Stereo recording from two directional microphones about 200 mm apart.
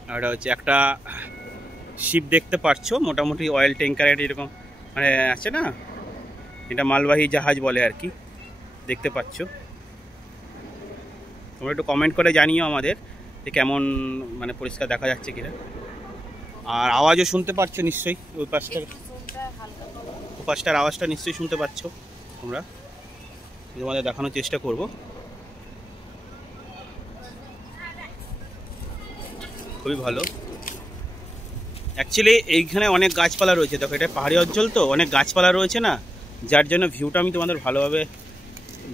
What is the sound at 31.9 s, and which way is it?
Speech, centre (ahead or behind).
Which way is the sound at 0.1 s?
5° right (ahead or behind).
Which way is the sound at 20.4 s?
5° right (ahead or behind).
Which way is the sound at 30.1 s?
45° left (ahead or behind).